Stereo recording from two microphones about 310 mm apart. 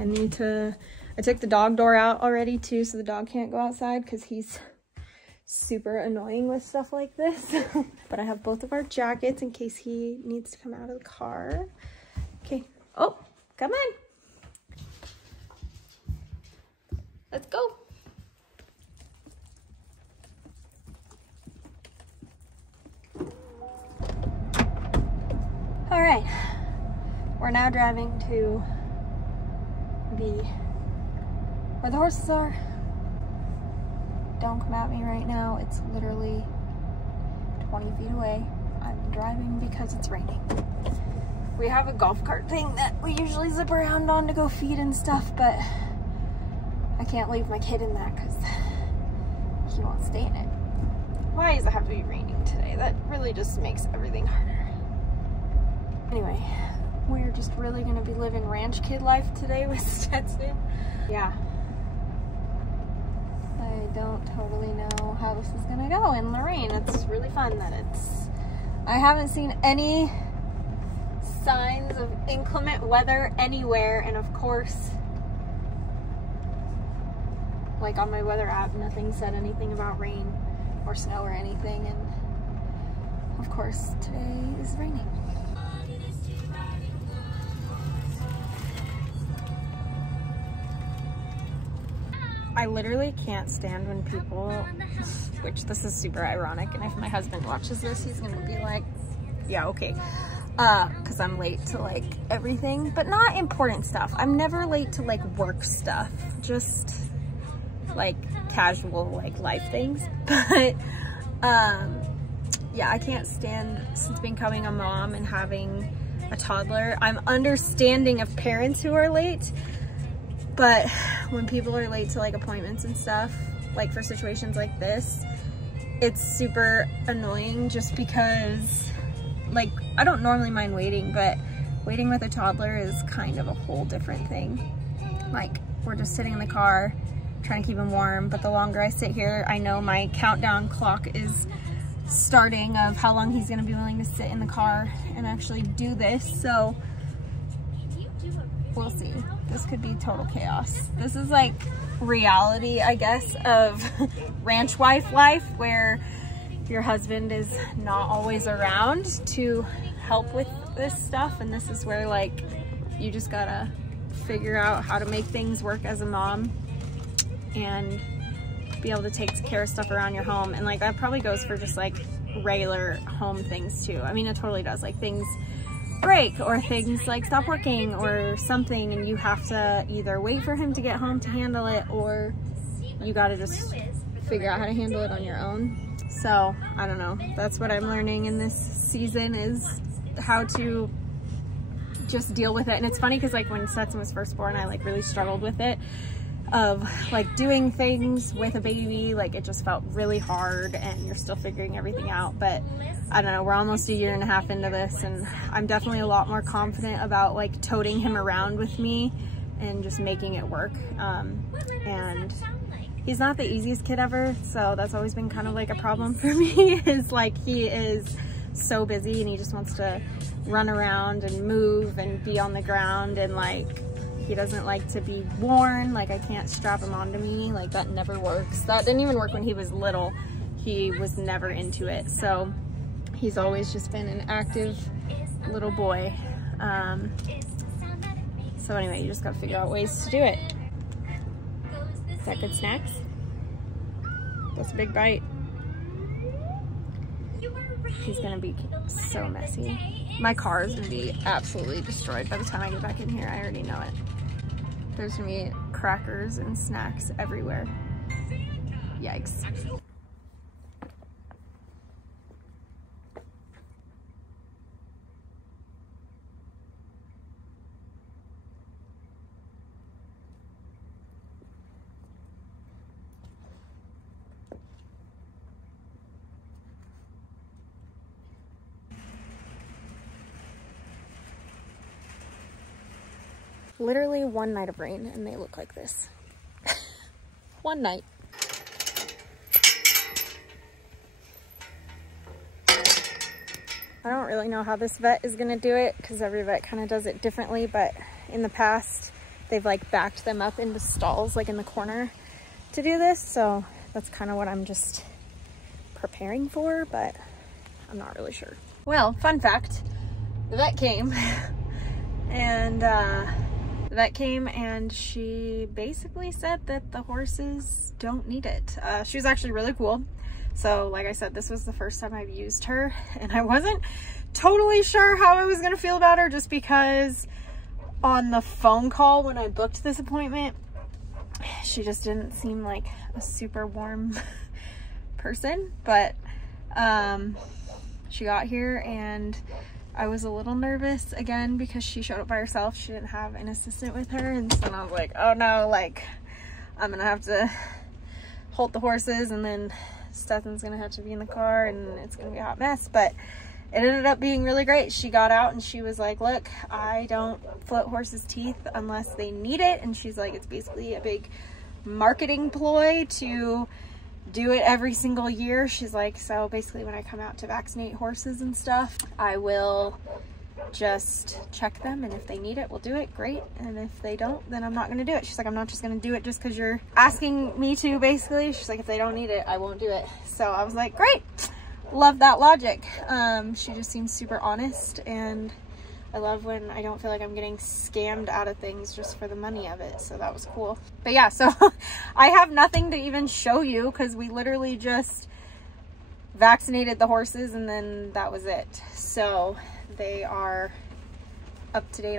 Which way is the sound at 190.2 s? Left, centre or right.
Centre.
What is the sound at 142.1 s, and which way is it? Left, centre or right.
A woman's voice, centre.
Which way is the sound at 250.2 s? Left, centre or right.
Centre.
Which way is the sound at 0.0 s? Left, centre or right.
Centre.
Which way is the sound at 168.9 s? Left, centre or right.
Centre.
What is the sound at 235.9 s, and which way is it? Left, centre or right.
Speech, centre.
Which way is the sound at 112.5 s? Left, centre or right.
Centre.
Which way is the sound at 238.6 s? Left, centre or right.
Centre.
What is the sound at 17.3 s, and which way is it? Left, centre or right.
Speech, centre.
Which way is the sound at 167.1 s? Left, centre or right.
Centre.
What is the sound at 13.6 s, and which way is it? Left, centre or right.
Speech, centre.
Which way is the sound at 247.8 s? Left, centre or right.
Centre.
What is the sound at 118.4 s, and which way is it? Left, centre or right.
A woman's voice, centre.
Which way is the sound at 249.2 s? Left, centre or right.
Centre.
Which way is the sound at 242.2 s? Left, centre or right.
Left.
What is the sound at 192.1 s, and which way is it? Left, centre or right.
A woman's voice, centre.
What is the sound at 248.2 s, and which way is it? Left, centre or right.
A woman's voice, centre.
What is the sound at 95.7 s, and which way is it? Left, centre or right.
A woman's voice, centre.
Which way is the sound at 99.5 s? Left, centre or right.
Centre.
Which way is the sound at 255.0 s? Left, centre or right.
Centre.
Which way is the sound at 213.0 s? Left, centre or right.
Centre.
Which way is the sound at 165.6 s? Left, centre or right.
Centre.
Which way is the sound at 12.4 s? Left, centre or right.
Centre.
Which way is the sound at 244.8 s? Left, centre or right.
Left.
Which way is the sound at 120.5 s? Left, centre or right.
Centre.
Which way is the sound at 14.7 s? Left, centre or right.
Centre.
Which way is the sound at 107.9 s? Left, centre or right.
Centre.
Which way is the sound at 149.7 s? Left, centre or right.
Centre.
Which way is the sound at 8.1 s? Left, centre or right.
Centre.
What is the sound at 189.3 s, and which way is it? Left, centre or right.
Vehicle, centre.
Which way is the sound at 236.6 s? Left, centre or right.
Centre.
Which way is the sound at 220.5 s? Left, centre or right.
Centre.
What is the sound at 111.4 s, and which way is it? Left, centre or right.
Music, centre.